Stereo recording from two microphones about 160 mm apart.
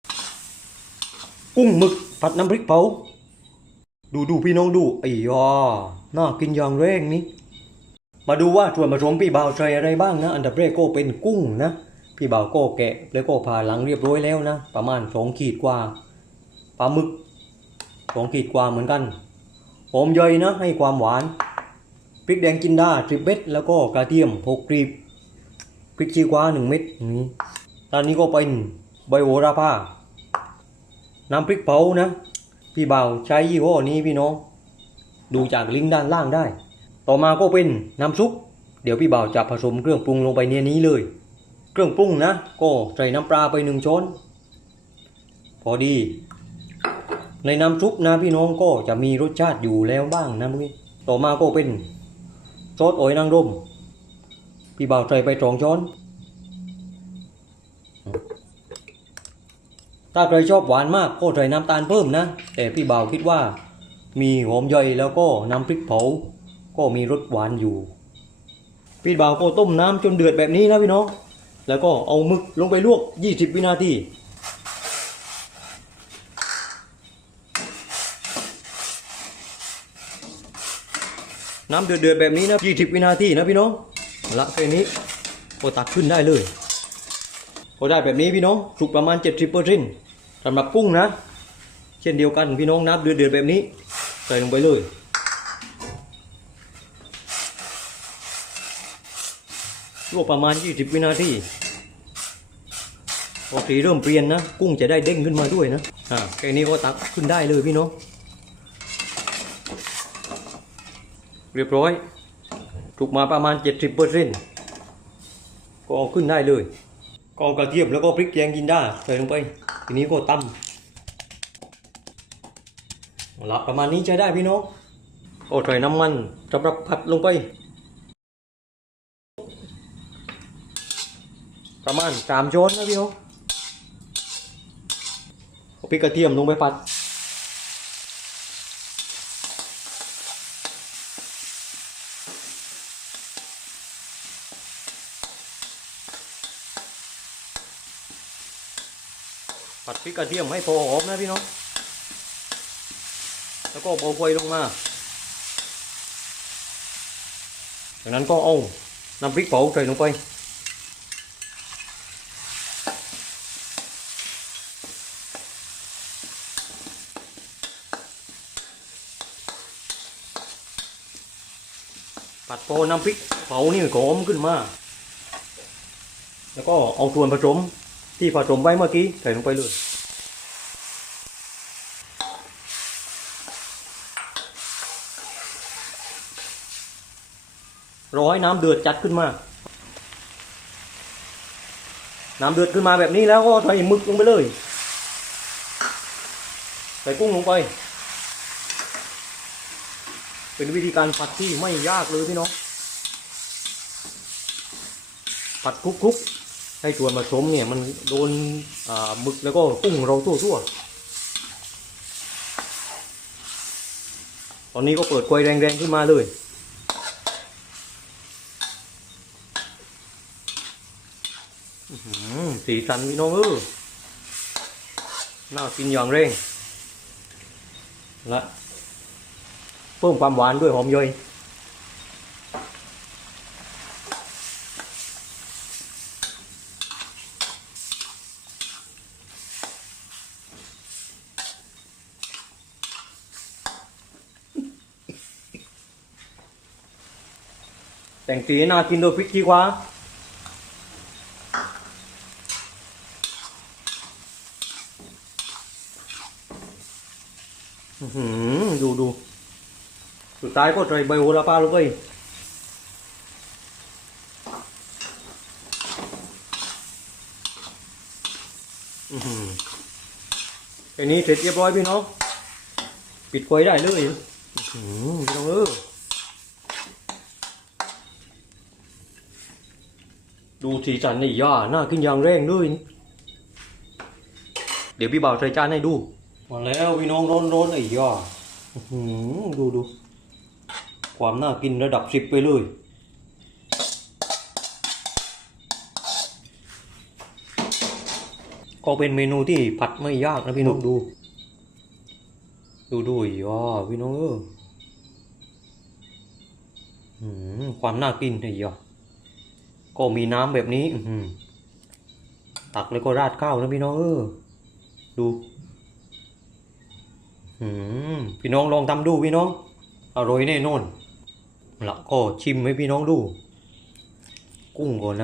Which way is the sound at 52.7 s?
25° right (ahead or behind).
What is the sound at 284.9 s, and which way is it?
Speech, 5° left (ahead or behind).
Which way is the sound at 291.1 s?
40° right (ahead or behind).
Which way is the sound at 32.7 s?
20° left (ahead or behind).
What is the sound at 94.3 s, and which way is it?
Speech, 45° left (ahead or behind).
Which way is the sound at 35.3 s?
35° left (ahead or behind).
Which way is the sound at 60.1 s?
30° right (ahead or behind).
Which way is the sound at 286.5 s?
45° right (ahead or behind).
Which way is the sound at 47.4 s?
35° right (ahead or behind).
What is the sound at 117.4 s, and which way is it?
Speech, 50° right (ahead or behind).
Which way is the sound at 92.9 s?
70° left (ahead or behind).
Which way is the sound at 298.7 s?
Centre (ahead or behind).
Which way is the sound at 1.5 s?
Centre (ahead or behind).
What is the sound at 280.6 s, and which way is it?
Speech, 35° left (ahead or behind).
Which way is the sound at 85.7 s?
80° left.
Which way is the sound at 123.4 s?
65° right (ahead or behind).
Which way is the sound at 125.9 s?
25° right (ahead or behind).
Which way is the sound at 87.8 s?
35° left (ahead or behind).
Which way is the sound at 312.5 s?
5° right (ahead or behind).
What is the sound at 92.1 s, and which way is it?
Speech, 70° left (ahead or behind).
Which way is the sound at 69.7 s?
50° left (ahead or behind).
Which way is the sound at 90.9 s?
15° left (ahead or behind).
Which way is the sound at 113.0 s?
10° right (ahead or behind).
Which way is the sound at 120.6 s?
5° right (ahead or behind).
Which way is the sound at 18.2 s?
30° right (ahead or behind).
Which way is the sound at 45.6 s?
30° right (ahead or behind).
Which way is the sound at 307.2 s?
5° right (ahead or behind).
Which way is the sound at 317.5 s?
5° right (ahead or behind).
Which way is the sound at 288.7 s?
50° right (ahead or behind).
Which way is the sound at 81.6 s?
80° left.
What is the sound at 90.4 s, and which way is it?
Speech, 35° left (ahead or behind).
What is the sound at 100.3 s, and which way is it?
Speech, 60° left (ahead or behind).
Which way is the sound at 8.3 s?
Centre (ahead or behind).